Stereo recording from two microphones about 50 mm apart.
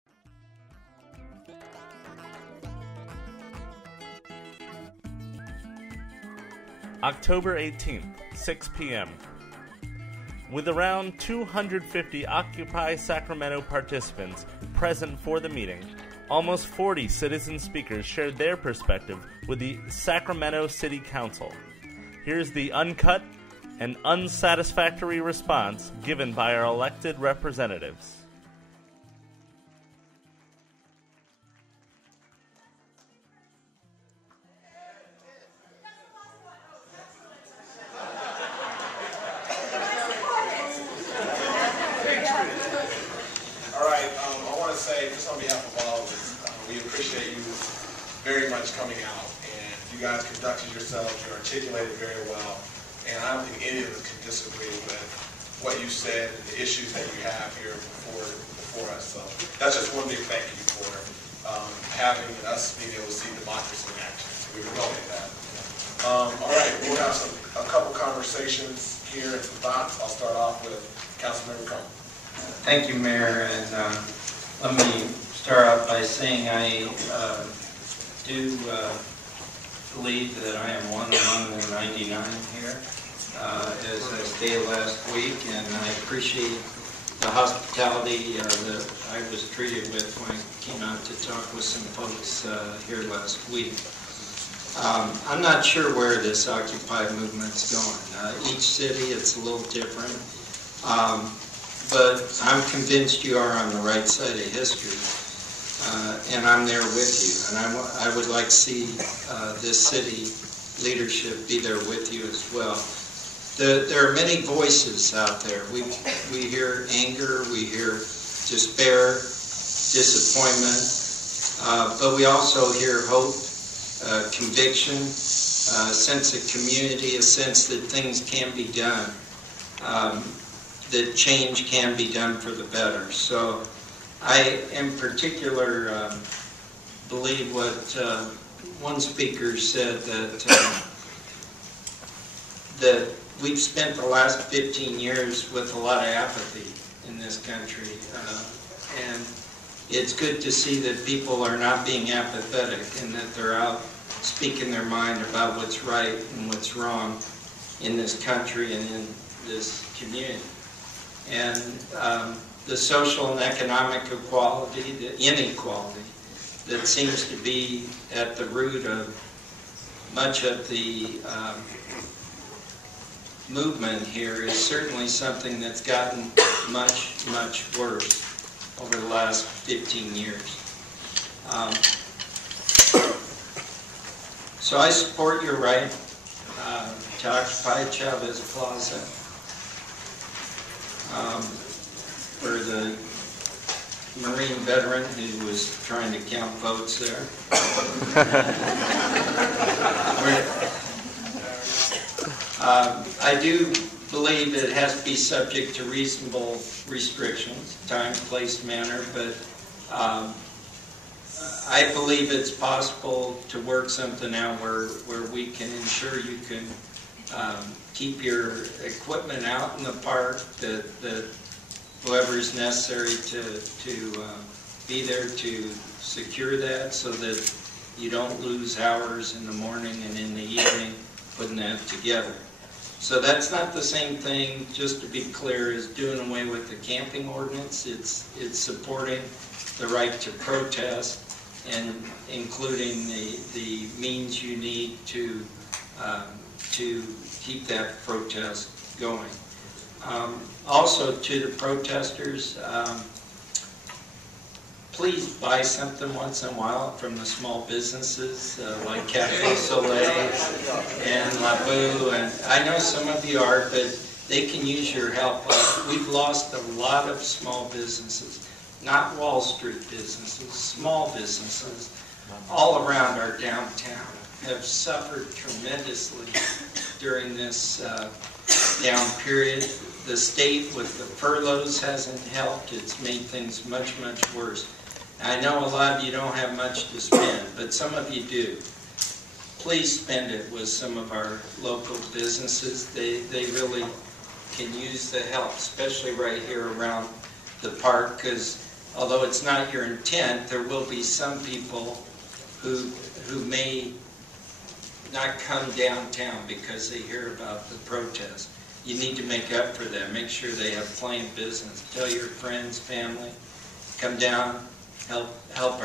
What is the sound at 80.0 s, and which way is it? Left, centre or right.
Speech, centre.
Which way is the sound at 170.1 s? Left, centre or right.
Centre.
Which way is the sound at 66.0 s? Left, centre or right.
Centre.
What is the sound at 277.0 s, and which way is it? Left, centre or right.
A man's voice, centre.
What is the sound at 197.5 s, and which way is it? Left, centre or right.
Cough, centre.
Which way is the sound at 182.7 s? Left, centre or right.
Right.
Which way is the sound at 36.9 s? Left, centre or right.
Left.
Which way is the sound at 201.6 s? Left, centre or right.
Left.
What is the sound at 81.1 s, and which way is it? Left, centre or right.
A man's voice, left.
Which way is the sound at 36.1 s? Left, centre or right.
Left.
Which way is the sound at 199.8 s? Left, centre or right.
Left.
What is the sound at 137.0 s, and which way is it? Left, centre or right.
A man's voice, centre.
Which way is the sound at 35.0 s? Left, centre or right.
Centre.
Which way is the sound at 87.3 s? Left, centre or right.
Centre.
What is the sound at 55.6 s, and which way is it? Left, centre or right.
Speech, left.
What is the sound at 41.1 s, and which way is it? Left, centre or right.
Chatter, left.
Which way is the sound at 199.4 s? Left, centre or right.
Left.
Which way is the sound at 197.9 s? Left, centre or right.
Left.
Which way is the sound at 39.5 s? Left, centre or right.
Left.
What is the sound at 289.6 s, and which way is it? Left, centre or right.
A man's voice, centre.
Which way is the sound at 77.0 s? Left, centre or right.
Left.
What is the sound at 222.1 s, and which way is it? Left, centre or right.
Speech, centre.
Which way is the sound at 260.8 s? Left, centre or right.
Centre.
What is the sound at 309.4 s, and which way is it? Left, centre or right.
A man's voice, centre.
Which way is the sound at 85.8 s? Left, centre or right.
Left.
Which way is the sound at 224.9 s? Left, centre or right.
Centre.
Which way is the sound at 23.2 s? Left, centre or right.
Centre.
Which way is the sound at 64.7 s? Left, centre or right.
Left.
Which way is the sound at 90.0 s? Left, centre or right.
Centre.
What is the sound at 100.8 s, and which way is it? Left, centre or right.
Speech, centre.